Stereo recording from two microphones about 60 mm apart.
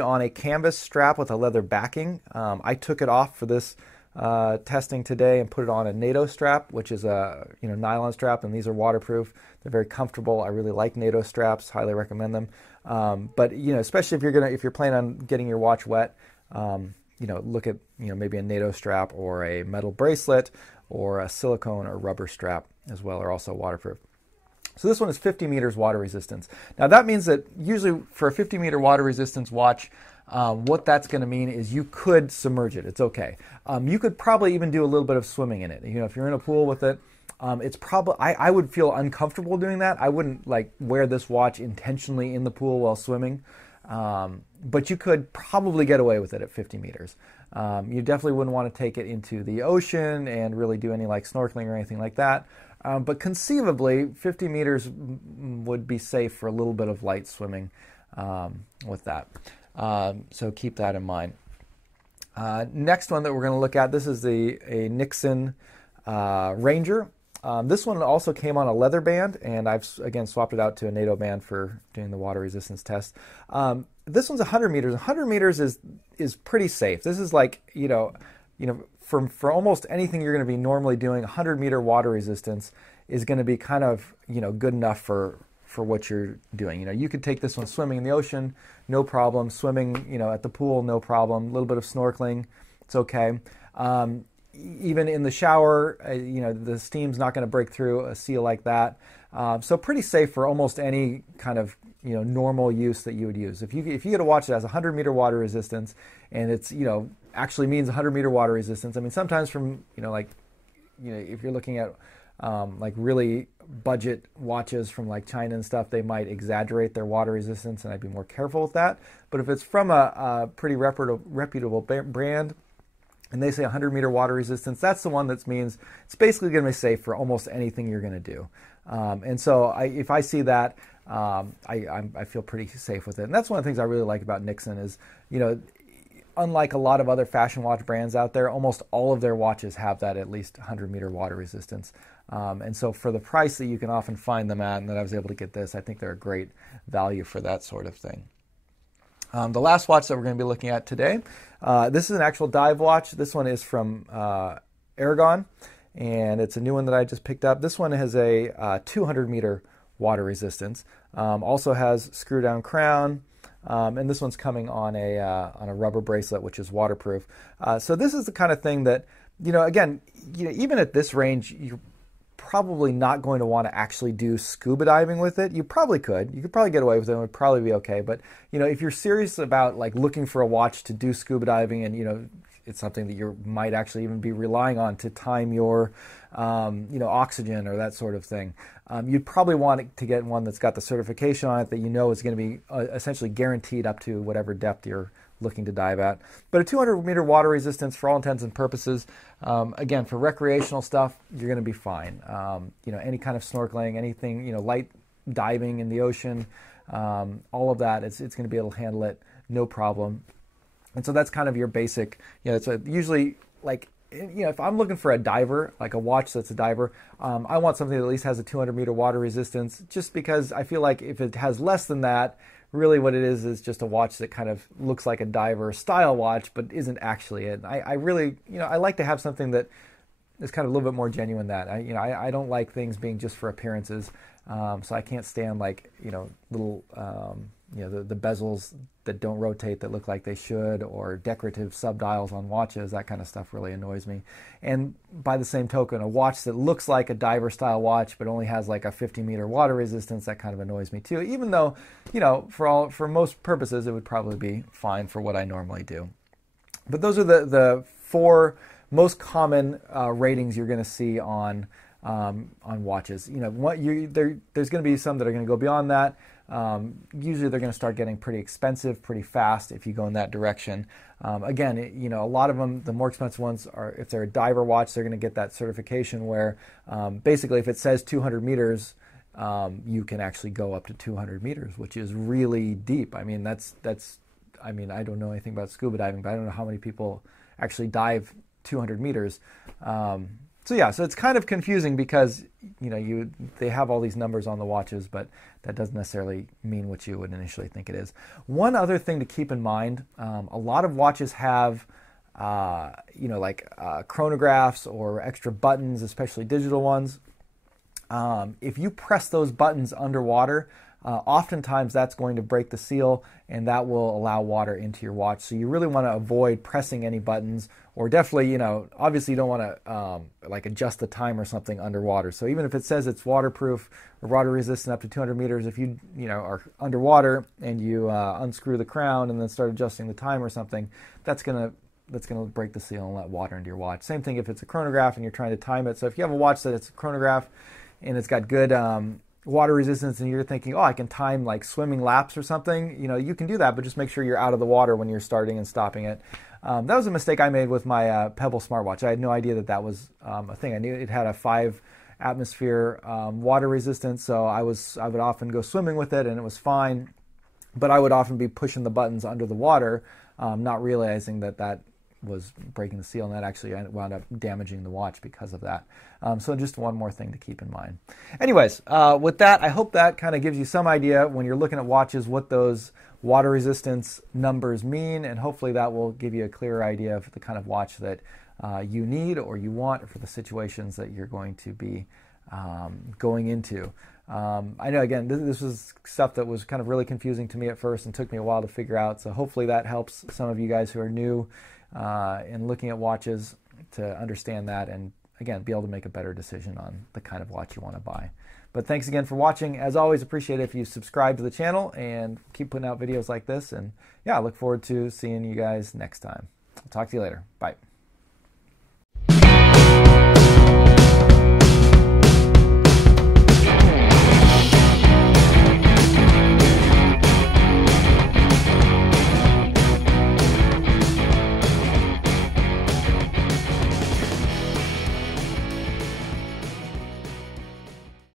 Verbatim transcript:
on a canvas strap with a leather backing. Um, I took it off for this uh, testing today and put it on a NATO strap, which is a you know nylon strap, and these are waterproof. They're very comfortable. I really like NATO straps. Highly recommend them. Um, but you know, especially if you're gonna if you're planning on getting your watch wet, um, you know, look at you know maybe a NATO strap or a metal bracelet or a silicone or rubber strap as well are also waterproof. So this one is fifty meters water resistance. Now that means that usually for a fifty meter water resistance watch, um, what that's going to mean is you could submerge it. It's okay. Um, you could probably even do a little bit of swimming in it. You know, if you're in a pool with it, um, it's probably I, I would feel uncomfortable doing that. I wouldn't like wear this watch intentionally in the pool while swimming, um, but you could probably get away with it at fifty meters. Um, you definitely wouldn't want to take it into the ocean and really do any like snorkeling or anything like that. Um, but conceivably, fifty meters would be safe for a little bit of light swimming um, with that. Um, so keep that in mind. Uh, next one that we're going to look at, this is the a Nixon uh, Ranger. Um, this one also came on a leather band, and I've again swapped it out to a NATO band for doing the water resistance test. Um, this one's one hundred meters. one hundred meters is is pretty safe. This is like you know you know. For, for almost anything you're going to be normally doing, one hundred meter water resistance is going to be kind of, you know, good enough for, for what you're doing. You know, you could take this one swimming in the ocean, no problem. Swimming, you know, at the pool, no problem. A little bit of snorkeling, it's okay. Um, even in the shower, uh, you know, the steam's not going to break through a seal like that. Uh, so pretty safe for almost any kind of, you know, normal use that you would use. If you if you get a watch that has one hundred meter water resistance and it's, you know, actually means one hundred meter water resistance. I mean, sometimes from, you know, like, you know, if you're looking at um, like really budget watches from like China and stuff, they might exaggerate their water resistance, and I'd be more careful with that. But if it's from a, a pretty reputable, reputable brand, and they say one hundred meter water resistance, that's the one that means it's basically going to be safe for almost anything you're going to do. Um, and so I, if I see that, um, I, I'm, I feel pretty safe with it. And that's one of the things I really like about Nixon is, you know, unlike a lot of other fashion watch brands out there, almost all of their watches have that at least one hundred meter water resistance. Um, and so for the price that you can often find them at, and that I was able to get this, I think they're a great value for that sort of thing. Um, the last watch that we're going to be looking at today, uh, this is an actual dive watch. This one is from uh, Aragon, and it's a new one that I just picked up. This one has a uh, two hundred meter water resistance. Um, also has screw down crown. Um, and this one's coming on a uh, on a rubber bracelet, which is waterproof. Uh, so this is the kind of thing that, you know, again, you know, even at this range, you're probably not going to want to actually do scuba diving with it. You probably could. You could probably get away with it. It would probably be okay. But, you know, if you're serious about like looking for a watch to do scuba diving, and, you know, it's something that you might actually even be relying on to time your, um, you know, oxygen or that sort of thing. Um, you'd probably want to get one that's got the certification on it that you know is going to be uh, essentially guaranteed up to whatever depth you're looking to dive at. But a two hundred meter water resistance, for all intents and purposes, um, again, for recreational stuff, you're going to be fine. Um, you know, any kind of snorkeling, anything, you know, light diving in the ocean, um, all of that, it's, it's going to be able to handle it, no problem. And so that's kind of your basic, you know, it's a, usually like, you know, if I'm looking for a diver, like a watch that's a diver, um, I want something that at least has a two hundred meter water resistance, just because I feel like if it has less than that, really what it is is just a watch that kind of looks like a diver style watch, but isn't actually it. I, I really, you know, I like to have something that it's kind of a little bit more genuine that I, you know, I, I don't like things being just for appearances. Um, so I can't stand like, you know, little, um, you know, the, the bezels that don't rotate that look like they should, or decorative subdials on watches. That kind of stuff really annoys me. And by the same token, a watch that looks like a diver style watch but only has like a fifty meter water resistance, that kind of annoys me too, even though, you know, for all for most purposes it would probably be fine for what I normally do. But those are the the four most common uh, ratings you're going to see on Um, on watches. You know, what you there, there's going to be some that are going to go beyond that. Um, usually they're going to start getting pretty expensive pretty fast if you go in that direction. Um, again, it, you know, a lot of them, the more expensive ones are, if they're a diver watch, they're going to get that certification where um, basically if it says two hundred meters, um, you can actually go up to two hundred meters, which is really deep. I mean, that's, that's, I mean, I don't know anything about scuba diving, but I don't know how many people actually dive two hundred meters. Um, So yeah, so it's kind of confusing because, you know, you they have all these numbers on the watches, but that doesn't necessarily mean what you would initially think it is. One other thing to keep in mind, um, a lot of watches have, uh, you know, like uh, chronographs or extra buttons, especially digital ones. Um, if you press those buttons underwater, uh, oftentimes that's going to break the seal, and that will allow water into your watch. So you really want to avoid pressing any buttons, or definitely, you know, obviously you don't want to um, like adjust the time or something underwater. So even if it says it's waterproof or water resistant up to two hundred meters, if you, you know, are underwater and you uh, unscrew the crown and then start adjusting the time or something, that's going to that's going to break the seal and let water into your watch. Same thing if it's a chronograph and you're trying to time it. So if you have a watch that it's a chronograph and it's got good um, water resistance and you're thinking, oh, I can time like swimming laps or something, you know, you can do that, but just make sure you're out of the water when you're starting and stopping it. Um, that was a mistake I made with my uh, Pebble smartwatch. I had no idea that that was um, a thing. I knew it had a five atmosphere um, water resistance, so I was I would often go swimming with it and it was fine, but I would often be pushing the buttons under the water, um, not realizing that that was breaking the seal, and that actually wound up damaging the watch because of that. Um, so just one more thing to keep in mind. Anyways, uh, with that, I hope that kind of gives you some idea when you're looking at watches what those water resistance numbers mean, and hopefully that will give you a clearer idea of the kind of watch that uh, you need or you want for the situations that you're going to be um, going into. Um, I know, again, this, this was stuff that was kind of really confusing to me at first and took me a while to figure out, so hopefully that helps some of you guys who are new uh, in looking at watches to understand that and, again, be able to make a better decision on the kind of watch you want to buy. But thanks again for watching. As always, appreciate it if you subscribe to the channel and keep putting out videos like this. And yeah, I look forward to seeing you guys next time. I'll talk to you later. Bye.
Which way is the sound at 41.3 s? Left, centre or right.
Centre.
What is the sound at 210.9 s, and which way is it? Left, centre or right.
Speech, centre.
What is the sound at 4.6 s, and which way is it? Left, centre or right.
Speech, left.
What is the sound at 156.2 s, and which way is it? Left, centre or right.
Speech, left.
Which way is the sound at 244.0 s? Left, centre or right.
Left.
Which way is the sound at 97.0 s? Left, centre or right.
Left.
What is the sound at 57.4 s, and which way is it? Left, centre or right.
Speech, centre.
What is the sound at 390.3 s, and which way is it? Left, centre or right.
Speech, left.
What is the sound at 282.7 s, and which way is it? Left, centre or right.
Speech, left.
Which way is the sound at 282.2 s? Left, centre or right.
Centre.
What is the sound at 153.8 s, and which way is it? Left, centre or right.
Speech, left.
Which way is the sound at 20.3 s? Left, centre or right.
Centre.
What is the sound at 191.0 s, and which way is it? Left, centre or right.
Speech, left.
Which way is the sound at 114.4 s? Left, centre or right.
Left.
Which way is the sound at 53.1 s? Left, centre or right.
Left.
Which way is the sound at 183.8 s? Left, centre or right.
Left.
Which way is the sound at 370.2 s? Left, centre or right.
Left.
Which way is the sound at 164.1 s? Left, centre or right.
Left.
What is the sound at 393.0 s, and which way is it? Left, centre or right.
Speech, left.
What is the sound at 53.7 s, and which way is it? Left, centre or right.
Speech, left.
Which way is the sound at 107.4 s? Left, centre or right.
Left.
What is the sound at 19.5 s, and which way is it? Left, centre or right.
Speech, left.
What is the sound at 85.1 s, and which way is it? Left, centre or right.
Speech, right.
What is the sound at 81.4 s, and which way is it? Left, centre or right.
Speech, centre.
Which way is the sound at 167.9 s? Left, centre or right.
Left.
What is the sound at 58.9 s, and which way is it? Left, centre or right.
Speech, centre.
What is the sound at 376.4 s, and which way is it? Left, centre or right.
Speech, left.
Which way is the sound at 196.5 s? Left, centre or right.
Left.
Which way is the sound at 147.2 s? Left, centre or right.
Centre.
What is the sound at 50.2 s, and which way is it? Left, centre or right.
Speech, left.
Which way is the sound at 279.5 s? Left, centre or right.
Left.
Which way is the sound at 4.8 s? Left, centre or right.
Left.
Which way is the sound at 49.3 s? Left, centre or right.
Left.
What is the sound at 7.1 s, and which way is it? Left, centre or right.
Speech, left.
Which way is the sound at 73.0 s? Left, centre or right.
Left.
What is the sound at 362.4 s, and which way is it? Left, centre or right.
Speech, left.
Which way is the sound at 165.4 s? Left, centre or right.
Right.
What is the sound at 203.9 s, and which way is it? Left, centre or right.
Speech, left.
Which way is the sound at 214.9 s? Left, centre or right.
Left.